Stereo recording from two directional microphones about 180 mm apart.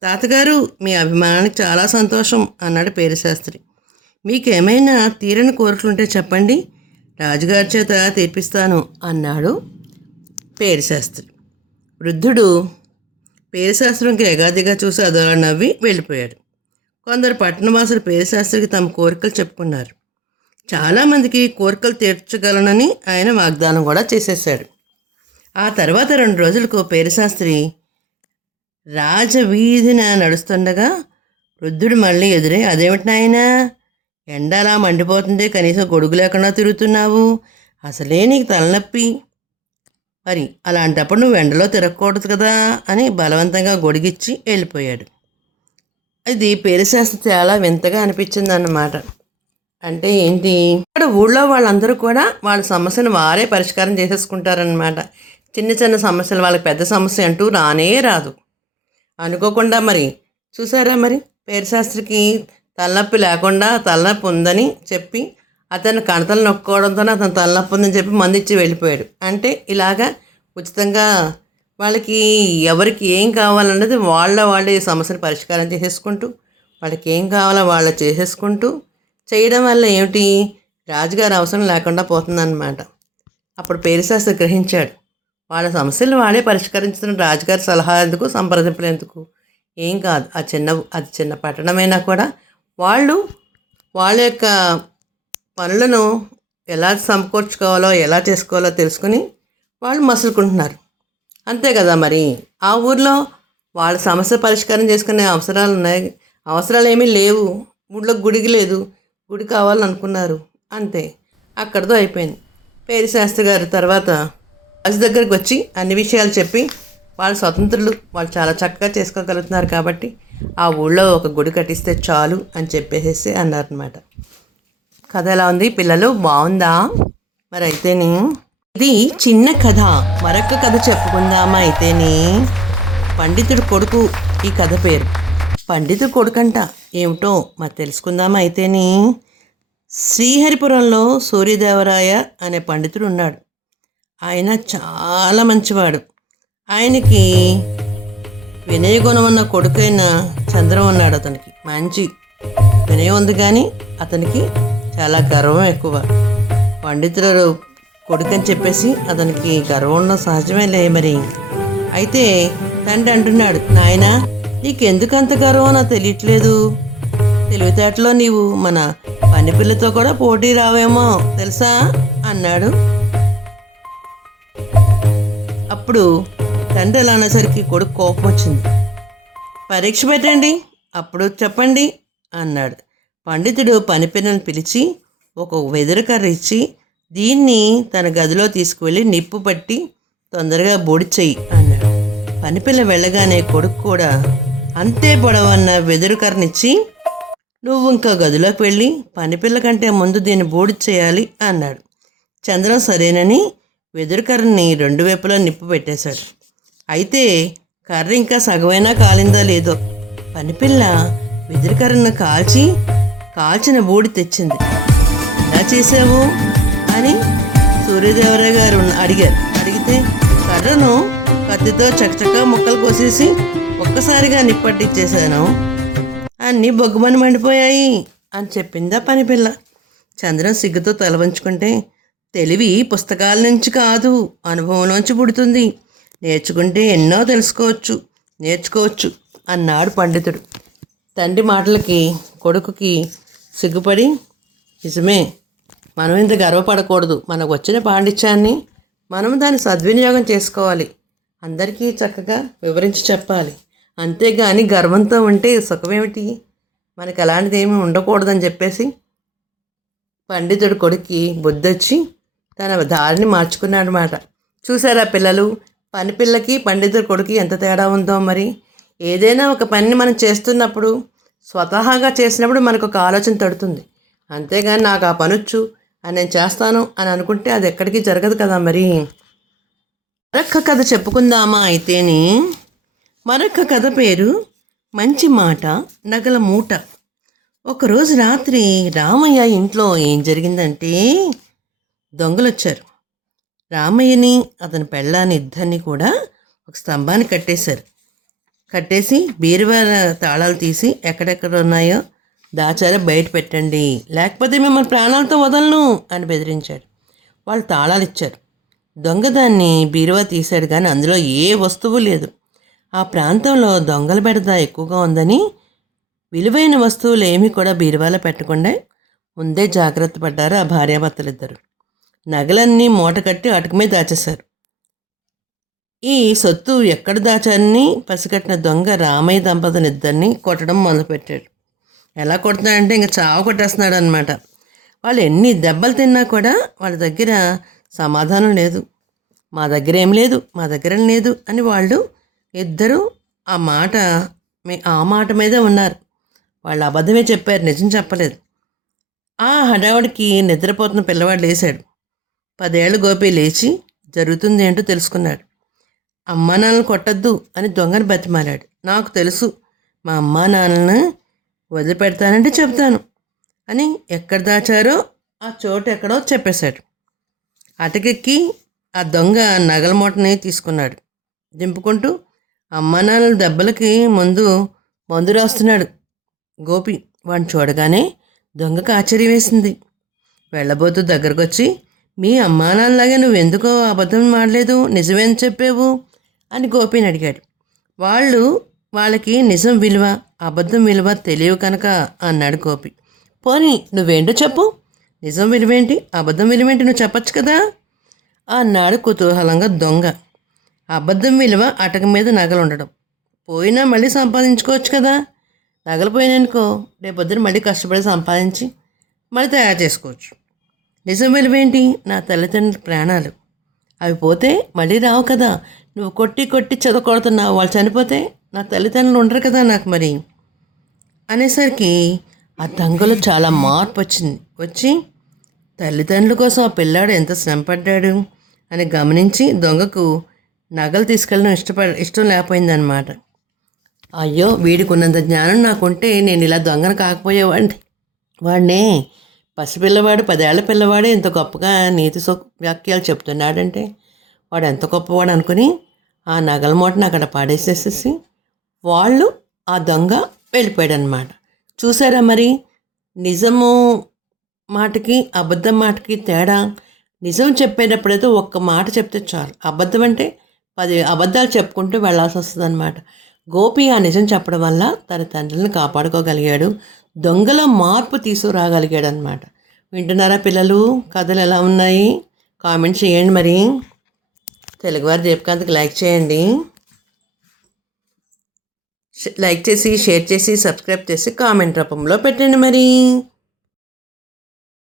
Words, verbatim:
తాతగారు, మీ అభిమానానికి చాలా సంతోషం అన్నాడు పేరిశాస్త్రి. మీకేమైనా తీరని కోరికలుంటే చెప్పండి, రాజుగారి చేత తీర్పిస్తాను అన్నాడు పేరిశాస్త్రి. వృద్ధుడు పేరిశాస్త్రంకి ఎగాదిగా చూసి అదోలా నవ్వి వెళ్ళిపోయాడు. కొందరు పట్టణవాసులు పేరిశాస్త్రికి తమ కోరికలు చెప్పుకున్నారు. చాలామందికి కోరికలు తీర్చగలనని ఆయన వాగ్దానం కూడా చేసేసాడు. ఆ తర్వాత రెండు రోజులకు పేరిశాస్త్రి రాజవీధిన నడుస్తుండగా వృద్ధుడు మళ్ళీ ఎదురే, అదేమిటి నాయనా, ఎండ అలా మండిపోతుంటే కనీసం గొడుగు లేకుండా తిరుగుతున్నావు, అసలే నీకు తలనొప్పి, మరి అలాంటప్పుడు నువ్వు ఎండలో తిరగకూడదు కదా అని బలవంతంగా గొడిగిచ్చి వెళ్ళిపోయాడు. ఇది పేరిశాస్త్రి చాలా వింతగా అనిపించింది అన్నమాట. అంటే ఏంటి, ఇక్కడ ఊళ్ళో వాళ్ళందరూ కూడా వాళ్ళ సమస్యను వారే పరిష్కారం చేసేసుకుంటారనమాట. చిన్న చిన్న సమస్యలు వాళ్ళకి పెద్ద సమస్య అంటూ రానే రాదు. అనుకోకుండా మరి చూసారా, మరి పేరిశాస్త్రికి తలనొప్పి లేకుండా తలనొప్పి ఉందని చెప్పి అతను కణతలు నొక్కోవడంతోనే అతను తలనొప్పి ఉందని చెప్పి మందిచ్చి వెళ్ళిపోయాడు. అంటే ఇలాగా ఉచితంగా వాళ్ళకి ఎవరికి ఏం కావాలన్నది వాళ్ళ వాళ్ళే సమస్యను పరిష్కారం చేసేసుకుంటూ వాళ్ళకి ఏం కావాలో వాళ్ళు చేసేసుకుంటూ చేయడం వల్ల ఏమిటి, రాజుగారి అవసరం లేకుండా పోతుందన్నమాట. అప్పుడు పేరిశాస్త్రి గ్రహించాడు, వాళ్ళ సమస్యలు వాళ్ళే పరిష్కరించుతున్న రాజుగారి సలహా ఎందుకు, సంప్రదింపులు ఎందుకు, ఏం కాదు, ఆ చిన్న అది చిన్న పట్టణమైనా కూడా వాళ్ళు వాళ్ళ యొక్క పనులను ఎలా సమకూర్చుకోవాలో ఎలా చేసుకోవాలో తెలుసుకుని వాళ్ళు మసులుకుంటున్నారు. అంతే కదా, మరి ఆ ఊర్లో వాళ్ళ సమస్య పరిష్కారం చేసుకునే అవసరాలు ఉన్నాయి, అవసరాలు ఏమీ లేవు, ఊళ్ళో గుడికి లేదు, గుడి కావాలనుకున్నారు, అంతే, అక్కడితో అయిపోయింది. పేరిశాస్త్రి గారు తర్వాత రాజు దగ్గరికి వచ్చి అన్ని విషయాలు చెప్పి వాళ్ళ స్వతంత్రులు వాళ్ళు చాలా చక్కగా చేసుకోగలుగుతున్నారు కాబట్టి ఆ ఊళ్ళో ఒక గుడి కట్టిస్తే చాలు అని చెప్పేసి అన్నారనమాట. కథ ఎలా ఉంది పిల్లలు, బాగుందా? మరి అయితేనే ఇది చిన్న కథ, మరొక కథ చెప్పుకుందామా? అయితేనే పండితుడు కొడుకు ఈ కథ పేరు. పండితుడు కొడుకంట ఏమిటో మరి తెలుసుకుందామా? అయితేనే శ్రీహరిపురంలో సూర్యదేవరాయ అనే పండితుడు ఉన్నాడు. ఆయన చాలా మంచివాడు. ఆయనకి వినయగుణం ఉన్న కొడుకైన చంద్రం ఉన్నాడు. అతనికి మంచి వినయం ఉంది, కానీ అతనికి చాలా గర్వం ఎక్కువ. పండితుడు కొడుకని చెప్పేసి అతనికి గర్వం ఉన్న సహజమే లే మరి. అయితే తండ్రి అంటున్నాడు, నాయనా నీకెందుకు అంత గర్వం నాకు తెలియట్లేదు, తెలివితేటలో నీవు మన పని పిల్లతో కూడా పోటీ రావేమో తెలుసా అన్నాడు. అప్పుడు తండ్రి ఎలా అనేసరికి కొడుకు కోపం వచ్చింది. పరీక్ష పెట్టండి అప్పుడు చెప్పండి అన్నాడు. పండితుడు పని పిల్లని పిలిచి ఒక వెదురుకర్ర ఇచ్చి దీన్ని తన గదిలో తీసుకువెళ్ళి నిప్పు పట్టి తొందరగా బొడి చెయ్యి అన్నాడు. పనిపిల్ల వెళ్ళగానే కొడుకు కూడా అంతే పొడవన్న వెదురుకర్రనిచ్చి నువ్వు ఇంకా గదిలోకి వెళ్ళి పనిపిల్ల కంటే ముందు దీన్ని బూడి చేయాలి అన్నాడు. చంద్రం సరేనని వెదురుకర్రని రెండు వైపులా నిప్పు పెట్టేశాడు. అయితే కర్ర ఇంకా సగమైనా కాలిందా లేదో పనిపిల్ల వెదురుకర్రను కాల్చి కాల్చిన బూడి తెచ్చింది. ఎలా చేసావు అని సూర్యదేవరాయ గారు అడిగారు. అడిగితే కర్రను కత్తితో చకచక ముక్కలు కోసేసి ఒక్కసారిగా నిప్పట్టిచ్చేసాను, అన్నీ బొగ్గుమని మండిపోయాయి అని చెప్పిందా పనిపిల్ల. చంద్రం సిగ్గుతో తల వంచుకుంటే తెలివి పుస్తకాల నుంచి కాదు అనుభవంలోంచి పుడుతుంది, నేర్చుకుంటే ఎన్నో తెలుసుకోవచ్చు నేర్చుకోవచ్చు అన్నాడు పండితుడు. తండ్రి మాటలకి కొడుకుకి సిగ్గుపడి, నిజమే మనం ఇంత గర్వపడకూడదు, మనకు వచ్చిన పాండిత్యాన్ని మనం దాన్ని సద్వినియోగం చేసుకోవాలి, అందరికీ చక్కగా వివరించి చెప్పాలి, అంతేగాని గర్వంతో ఉంటే సుఖమేమిటి, మనకి అలాంటిది ఏమీ ఉండకూడదని చెప్పేసి పండితుడి కొడుక్కి బుద్ధొచ్చి తన దారిని మార్చుకున్నాడు అన్నమాట. చూసారా పిల్లలు, పని పిల్లకి పండితుడి కొడుకు ఎంత తేడా ఉందో. మరి ఏదైనా ఒక పనిని మనం చేస్తున్నప్పుడు స్వతహాగా చేసినప్పుడు మనకు ఒక ఆలోచన తడుతుంది, అంతేగాని నాకు ఆ పనొచ్చు అని నేను చేస్తాను అని అనుకుంటే అది ఎక్కడికి జరగదు కదా. మరి మరొక కథ చెప్పుకుందామా అయితేని. మరొక కథ పేరు మంచి మాట నగల మూట. ఒకరోజు రాత్రి రామయ్య ఇంట్లో ఏం జరిగిందంటే, దొంగలు వచ్చారు. రామయ్యని అతని పెళ్ళాన్ని ఇద్దరిని కూడా ఒక స్తంభాన్ని కట్టేశారు. కట్టేసి బీరువా తాళాలు తీసి ఎక్కడెక్కడ ఉన్నాయో దాచారా బయట పెట్టండి, లేకపోతే మిమ్మల్ని ప్రాణాలతో వదలను అని బెదిరించాడు. వాళ్ళు తాళాలు ఇచ్చారు. దొంగదాన్ని బీరువా తీశాడు, కానీ అందులో ఏ వస్తువు లేదు. ఆ ప్రాంతంలో దొంగల బెడద ఎక్కువగా ఉందని విలువైన వస్తువులు ఏమీ కూడా బీరువాలో పెట్టకుండా ముందే జాగ్రత్త పడ్డారు ఆ భార్యాభర్తలిద్దరు. నగలన్నీ మూట కట్టి అటుకు మీద దాచేశారు. ఈ సొత్తు ఎక్కడ దాచారని పసిగట్టిన దొంగ రామయ్య దంపతులు ఇద్దరిని కొట్టడం మొదలుపెట్టాడు. ఎలా కొడుతున్నాడంటే ఇంకా చావు కొట్టేస్తున్నాడు అనమాట. వాళ్ళు ఎన్ని దెబ్బలు తిన్నా కూడా వాళ్ళ దగ్గర సమాధానం లేదు. మా దగ్గర ఏం లేదు, మా దగ్గర లేదు అని వాళ్ళు ఇద్దరు ఆ మాట ఆ మాట మీదే ఉన్నారు. వాళ్ళు అబద్ధమే చెప్పారు, నిజం చెప్పలేదు. ఆ హడావుడికి నిద్రపోతున్న పిల్లవాడు లేచాడు. పదేళ్ళు గోపి లేచి జరుగుతుంది ఏంటో తెలుసుకున్నాడు. అమ్మా నాన్నలు కొట్టద్దు అని దొంగని బతిమాలాడు. నాకు తెలుసు, మా అమ్మా నాన్నలను వదిలిపెడతానంటే చెప్తాను అని ఎక్కడ దాచారో ఆ చోటు ఎక్కడో చెప్పేశాడు. అటకెక్కి ఆ దొంగ నగల మూటని తీసుకున్నాడు. దింపుకుంటూ అమ్మా నాన్నల దెబ్బలకి ముందు మందు రాస్తున్నాడు గోపి. వాడిని చూడగానే దొంగకు ఆశ్చర్యం వేసింది. వెళ్ళబోతూ దగ్గరకు వచ్చి, మీ అమ్మా నాన్నలాగే నువ్వెందుకో అబద్ధం మాడలేదు, నిజమేం చెప్పావు అని గోపిని అడిగాడు. వాళ్ళు వాళ్ళకి నిజం విలువ అబద్ధం విలువ తెలియవు కనుక అన్నాడు గోపి. పోనీ నువ్వేంటో చెప్పు, నిజం విలువేంటి అబద్ధం విలువేంటి నువ్వు చెప్పచ్చు కదా అన్నాడు కుతూహలంగా దొంగ. అబద్ధం విలువ అటక మీద నగలు ఉండడం, పోయినా మళ్ళీ సంపాదించుకోవచ్చు కదా. నగలు పోయినానుకో రేపొద్దున మళ్ళీ కష్టపడి సంపాదించి మళ్ళీ తయారు చేసుకోవచ్చు. నిజం విలువేంటి, నా తల్లిదండ్రుల ప్రాణాలు, అవి పోతే మళ్ళీ రావు కదా. నువ్వు కొట్టి కొట్టి చదవకొడుతున్నావు, వాళ్ళు చనిపోతే నా తల్లిదండ్రులు ఉండరు కదా నాకు మరి అనేసరికి ఆ దొంగలో చాలా మార్పు వచ్చింది. వచ్చి తల్లిదండ్రుల కోసం ఆ పిల్లాడు ఎంత శ్రమపడ్డాడు అని గమనించి దొంగకు నగలు తీసుకెళ్ళడం ఇష్టపడ ఇష్టం లేకపోయిందనమాట. అయ్యో వీడికి ఉన్నంత జ్ఞానం నాకుంటే నేను ఇలా దొంగను కాకపోయేవాడిని. వాడినే పసిపిల్లవాడు పదేళ్ల పిల్లవాడు ఇంత గొప్పగా నీతి సో వాక్యాలు చెప్తున్నాడంటే వాడు ఎంత గొప్పవాడు అనుకుని ఆ నగల మూటను అక్కడ పాడేసేసేసి వాళ్ళు ఆ దొంగ వెళ్ళిపోయాడు అనమాట. చూసారా మరి నిజము మాటకి అబద్ధం మాటకి తేడా. నిజం చెప్పేటప్పుడైతే ఒక్క మాట చెప్తే చాలు, అబద్ధం అంటే పది అబద్ధాలు చెప్పుకుంటూ వెళ్ళాల్సి వస్తుంది అనమాట. గోపి ఆ నిజం చెప్పడం వల్ల తన తండ్రిని కాపాడుకోగలిగాడు, దొంగల మార్పు తీసుకురాగలిగాడు అనమాట. వింటున్నారా పిల్లలు, కథలు ఎలా ఉన్నాయి కామెంట్ చేయండి. మరి తెలుగువారి రేపుకాంతకి లైక్ చేయండి, లైక్ చేసి షేర్ చేసి సబ్స్క్రైబ్ చేసి కామెంట్ రూపంలో పెట్టండి మరి.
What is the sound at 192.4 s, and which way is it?
Speech, 40° right (ahead or behind).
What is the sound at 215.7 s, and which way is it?
Music, 45° right (ahead or behind).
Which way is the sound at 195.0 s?
45° right (ahead or behind).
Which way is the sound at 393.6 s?
25° right (ahead or behind).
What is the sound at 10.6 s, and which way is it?
Speech, 35° right (ahead or behind).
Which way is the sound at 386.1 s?
35° right (ahead or behind).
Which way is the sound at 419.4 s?
50° right (ahead or behind).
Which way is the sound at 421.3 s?
50° right (ahead or behind).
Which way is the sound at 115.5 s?
15° right (ahead or behind).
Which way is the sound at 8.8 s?
30° right (ahead or behind).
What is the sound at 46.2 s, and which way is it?
A woman's voice, 40° right (ahead or behind).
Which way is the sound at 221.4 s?
45° right (ahead or behind).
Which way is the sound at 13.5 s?
50° right (ahead or behind).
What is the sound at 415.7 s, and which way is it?
Speech, 40° right (ahead or behind).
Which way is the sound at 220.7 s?
40° right (ahead or behind).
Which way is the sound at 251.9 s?
30° right (ahead or behind).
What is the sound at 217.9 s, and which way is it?
A woman's voice, 40° right (ahead or behind).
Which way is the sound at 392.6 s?
55° right (ahead or behind).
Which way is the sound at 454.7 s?
45° right (ahead or behind).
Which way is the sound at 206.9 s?
45° right (ahead or behind).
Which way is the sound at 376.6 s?
55° right (ahead or behind).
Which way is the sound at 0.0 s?
45° right (ahead or behind).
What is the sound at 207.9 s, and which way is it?
A woman's voice, 40° right (ahead or behind).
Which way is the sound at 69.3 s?
20° right (ahead or behind).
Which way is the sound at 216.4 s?
Centre (ahead or behind).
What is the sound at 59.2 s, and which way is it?
A woman's voice, 20° right (ahead or behind).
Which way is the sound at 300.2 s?
50° right (ahead or behind).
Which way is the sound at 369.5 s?
55° right (ahead or behind).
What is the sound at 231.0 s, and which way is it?
Speech, 50° right (ahead or behind).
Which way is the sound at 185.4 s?
40° right (ahead or behind).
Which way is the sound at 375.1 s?
40° right (ahead or behind).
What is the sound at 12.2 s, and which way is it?
Speech, 25° right (ahead or behind).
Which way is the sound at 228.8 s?
40° right (ahead or behind).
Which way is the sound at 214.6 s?
Centre (ahead or behind).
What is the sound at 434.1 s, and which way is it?
Speech, 30° right (ahead or behind).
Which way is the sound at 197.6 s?
40° right (ahead or behind).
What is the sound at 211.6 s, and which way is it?
Music, 40° right (ahead or behind).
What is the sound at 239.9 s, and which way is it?
Speech, 20° right (ahead or behind).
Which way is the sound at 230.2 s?
55° right (ahead or behind).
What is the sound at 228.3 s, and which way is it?
A woman's voice, 25° right (ahead or behind).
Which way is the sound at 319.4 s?
25° right (ahead or behind).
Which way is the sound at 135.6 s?
25° right (ahead or behind).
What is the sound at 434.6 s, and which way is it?
Speech, 65° right (ahead or behind).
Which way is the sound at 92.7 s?
10° right (ahead or behind).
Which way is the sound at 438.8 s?
35° right (ahead or behind).